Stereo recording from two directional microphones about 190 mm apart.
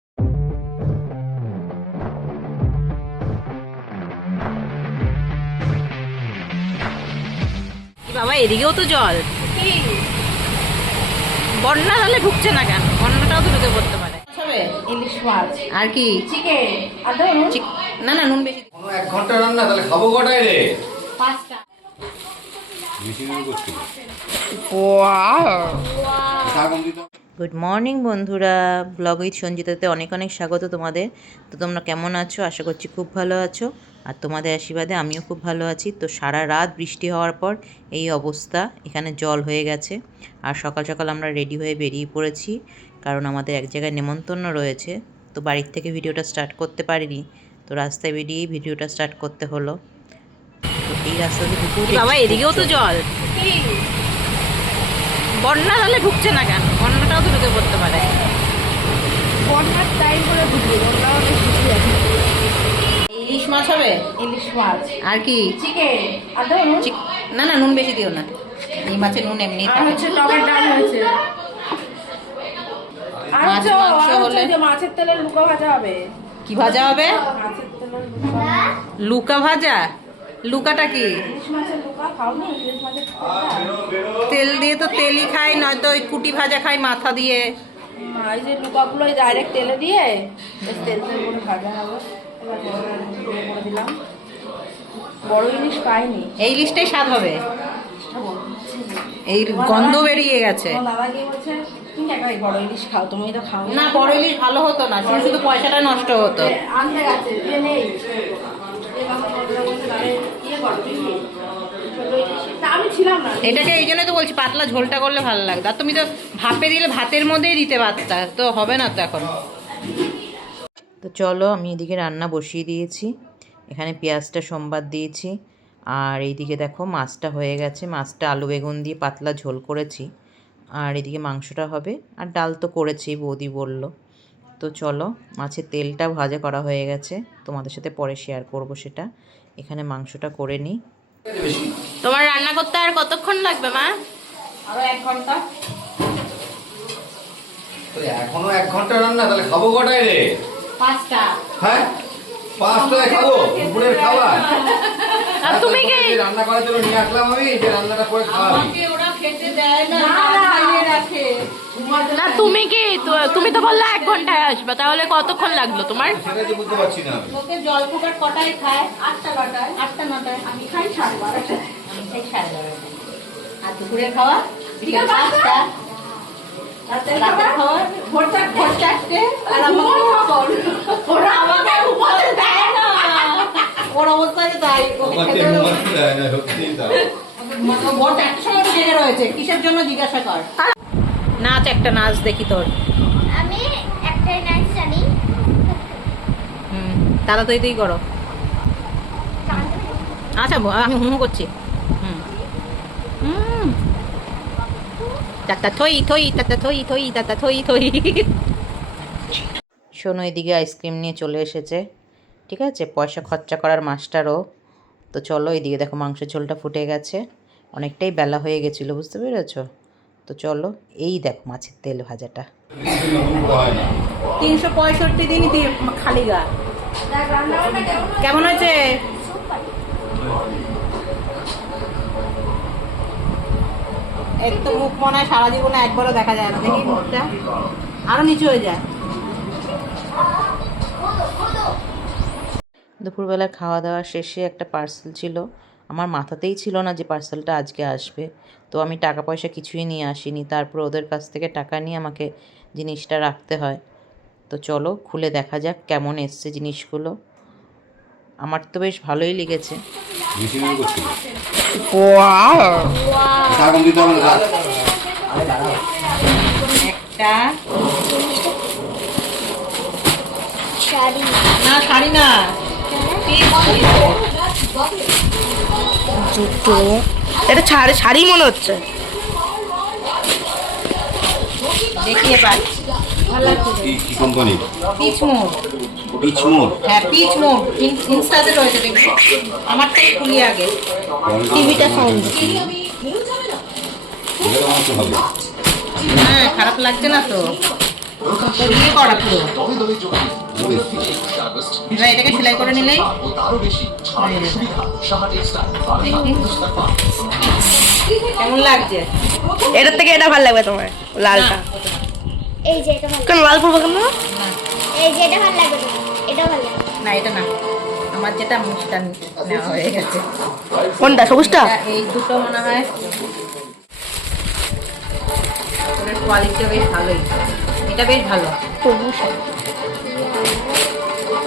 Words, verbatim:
বাবা এদিকেও তো জল, বন্যা তাহলে ঢুকছে না কেন? বন্যাটাও তো ঢুকে পড়তে পারে। ইলিশ মাছ আর কি চিকেন, না না নুন বেশি। এক ঘন্টা রান্না, তাহলে খাবো কটায় রে? পাঁচটা। গুড মর্নিং বন্ধুরা, ব্লগ উইথ সঞ্জিতাতে অনেক অনেক স্বাগত তোমাদের। তো তোমরা কেমন আছো? আশা করছি খুব ভালো আছো, আর তোমাদের আশীর্বাদে আমিও খুব ভালো আছি। তো সারা রাত বৃষ্টি হওয়ার পর এই অবস্থা, এখানে জল হয়ে গেছে। আর সকাল সকাল আমরা রেডি হয়ে বেরিয়ে পড়েছি, কারণ আমাদের এক জায়গায় নেমন্তন্ন রয়েছে। তো বাড়ির থেকে ভিডিওটা স্টার্ট করতে পারিনি, তো রাস্তায় বেরিয়েই ভিডিওটা স্টার্ট করতে হলো। তো এই রাস্তাতে বাবা এদিকেও তো জল, বন্যা তাহলে ঢুকছে না কেন? বন্যাটাও তো ঢুকে পড়তে পারে। বন্যার টাইম করে ঢুকবে, বন্যাও ঢুকে যাবে। ইলিশ মাছ হবে, ইলিশ মাছ আর কি চিকেন, আর না না নুন বেশি দিও না, এই মাছে নুন এমনি থাকে। টমেটো ডাল হয়েছে, মাছ মাংস হলে মাছের তেলের লুকা ভাজা হবে। কি ভাজা হবে? মাছের তেলের লুকা ভাজা। লুকাটা কি? ইলিশ মাছের লুকা খাও না? ইলিশ মাছের তেল দিয়ে তো তেলই খাই, নয়তো ওই কুটি ভাজা খাই মাথা দিয়ে। এই যে লুকাগুলো ডাইরেক্ট তেলে দিয়ে তেল তেল করে ভাজা হবে। করে দিলাম। বড় ইলিশ পাইনি, এই ইলিশটাই স্বাদ হবে। এই গন্ধ বেরিয়ে গেছে। দাদা কি বলছে, তুমি একাই বড় ইলিশ খাও, তুমি তো খাও না। বড় ইলিশ ভালো হতো না, শুধু পয়সাটা নষ্ট হতো। আনতে গেছে দিয়ে নেই, এটাকে এই জন্য তো বলছি পাতলা ঝোলটা করলে ভালো লাগতো। আর তুমি তো ভাপে দিলে ভাতের মধ্যেই দিতে পারতা, তো হবে না তো এখন। তো চলো আমি এদিকে রান্না বসিয়ে দিয়েছি, এখানে পেঁয়াজটা সোমবার দিয়েছি, আর এইদিকে দেখো মাছটা হয়ে গেছে। মাছটা আলু বেগুন দিয়ে পাতলা ঝোল করেছি, আর এদিকে মাংসটা হবে, আর ডাল তো করেছি, বৌদি বলল। তো চলো, মাছের তেলটা ভাজা করা হয়ে গেছে, তোমাদের সাথে পরে শেয়ার করব সেটা। এখানে মাংসটা করে নিই। তোমার রান্না করতে আর কতক্ষণ লাগবে মা? আরো এক ঘন্টা। এখনো এক ঘন্টা রান্না, তাহলে খাবো কটায় রে? পাঁচটা। হ্যাঁ পাঁচটায় খাবো, দুপুরের খাবার। আর তুমি কি রান্না করার জন্য নিয়ে আসলাম আমি, যে রান্নাটা করে খাওয়াবি? আমাকে ওরা খেতে দেয় না, খাইয়ে রাখে। না তুমি কি, তুমি তো বললে এক ঘন্টায় আসবে, তাহলে কতক্ষণ লাগলো তোমার? সেটাই তো বুঝতে পারছি না। লোকে জল ফুকার কটায় খায়? আটটা নটায়। আটটা নটায় আমি খাই সাড়ে বারোটায়। আমি খাই সাড়ে বারোটায়। আর দুপুরের খাওয়া বিকেল পাঁচটা। ভোর চারটে আর ওরা আমাকে ঘুমাতে দেয় না, ওর অবস্থায় তাই ভোর চারটের সময় জেগে রয়েছে। কিসের জন্য জিজ্ঞাসা কর। নাচ, একটা নাচ দেখি তোর। আমি একটাই নাচ জানি। হুম, তাড়াতাড়ি তুই করো। আচ্ছা আমি হুম করছি। হুম হুম তাতা থই থই তাতা থই থই তাতা থই থই। শোনো, এদিকে আইসক্রিম নিয়ে চলে এসেছে। ঠিক আছে, পয়সা খরচা করার মাস্টারও। তো চলো, এদিকে দেখো মাংসের ঝোলটা ফুটে গেছে। অনেকটাই বেলা হয়ে গেছিলো, বুঝতে পেরেছ? তো চলো, এই দেখো মাছের তেল ভাজাটা। তিনশো পঁয়ষট্টি দিনই খালি গা। কেমন হয়েছে? এর তো মুখ মনে হয় সারা জীবনে একবারও দেখা যায় না। দেখি মুখটা আরো নিচু হয়ে যায়। দুপুরবেলা খাওয়া দাওয়া শেষে একটা পার্সেল ছিল। আমার মাথাতেই ছিল না যে পার্সেলটা আজকে আসবে। তো আমি টাকা পয়সা কিছুই নিয়ে আসিনি। তারপর ওদের কাছ থেকে টাকা নিয়ে আমাকে জিনিসটা রাখতে হয়। তো চলো খুলে দেখা যাক কেমন এসছে জিনিসগুলো। আমার তো বেশ ভালোই লেগেছে। একটা শাড়ি না, শাড়ি না, জুতো। এটা শাড়ি শাড়ি মনে হচ্ছে। দেখিয়ে পাচ্ছি কি company? Pitch mode. Pitch mode? হ্যাঁ, পিচ মোড ইনস্টাতে রয়েছে, দেখো। আমারটাই খুলি আগে। টিভিটা সাউন্ড। হ্যাঁ, খারাপ লাগছে না তো? দিয়ে করা পুরো। এটাকে সেলাই করে নিলেই কেমন লাগছে? এটার থেকে এটা ভালো লাগবে তোমার, লালটা। এই যে এটা ভালো। কোন লাল পরবো কেন? এই যে এটা ভালো লাগবে, এটা ভালো লাগবে না। এটা না, আমার যেটা মুখটা নেওয়া হয়ে গেছে। কোনটা? সবুজটা? এই দুটো মনে হয় ওদের কোয়ালিটিটা বেশ ভালোই। এটা বেশ ভালো। সবুজ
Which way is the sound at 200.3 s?
5° left (ahead or behind).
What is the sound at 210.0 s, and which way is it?
A woman's voice, 5° right (ahead or behind).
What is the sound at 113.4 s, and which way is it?
A woman's voice, 10° left (ahead or behind).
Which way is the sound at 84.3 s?
10° left (ahead or behind).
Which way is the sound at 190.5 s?
15° left (ahead or behind).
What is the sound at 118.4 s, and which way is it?
Speech, centre (ahead or behind).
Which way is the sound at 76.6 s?
5° right (ahead or behind).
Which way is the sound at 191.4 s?
5° left (ahead or behind).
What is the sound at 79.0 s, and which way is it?
A woman's voice, 10° left (ahead or behind).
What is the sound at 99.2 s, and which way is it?
A woman's voice, 10° left (ahead or behind).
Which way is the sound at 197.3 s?
5° left (ahead or behind).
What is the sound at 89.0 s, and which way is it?
A woman's voice, 50° left (ahead or behind).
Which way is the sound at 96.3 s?
5° right (ahead or behind).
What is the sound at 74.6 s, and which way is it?
A woman's voice, 50° left (ahead or behind).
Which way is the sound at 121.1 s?
Centre (ahead or behind).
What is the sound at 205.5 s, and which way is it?
A woman's voice, centre (ahead or behind).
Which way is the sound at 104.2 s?
10° right (ahead or behind).